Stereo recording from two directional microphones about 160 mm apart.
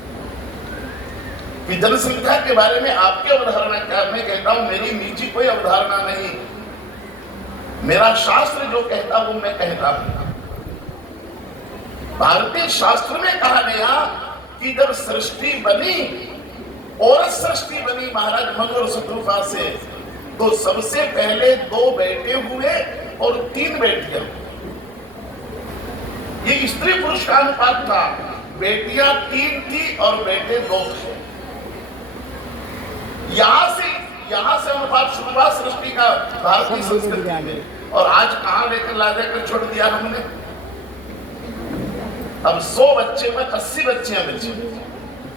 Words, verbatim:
कि जनसंख्या के बारे में आपकी अवधारणा क्या? मैं कहता हूं मेरी निजी कोई अवधारणा नहीं, मेरा शास्त्र जो कहता वो मैं कहता हूं। भारतीय शास्त्र में कहा गया कि जब सृष्टि बनी, और सृष्टि बनी महाराज मंगल शत्रुपा से, तो सबसे पहले दो बेटे हुए और तीन बेटियां। ये स्त्री पुरुष का अनुपात था, बेटियां तीन थी और बेटे दो थे। यहां से यहां से अनुपात शुरू हुआ सृष्टि का भारतीय संस्कृति में, और आज कहां लेकर ला जाकर छोड़ दिया हमने। अब सौ बच्चे में अस्सी बच्चियां बची,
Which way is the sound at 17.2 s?
25° left (ahead or behind).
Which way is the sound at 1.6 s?
25° left (ahead or behind).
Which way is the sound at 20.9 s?
25° left (ahead or behind).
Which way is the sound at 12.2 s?
25° left (ahead or behind).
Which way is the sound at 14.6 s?
25° left (ahead or behind).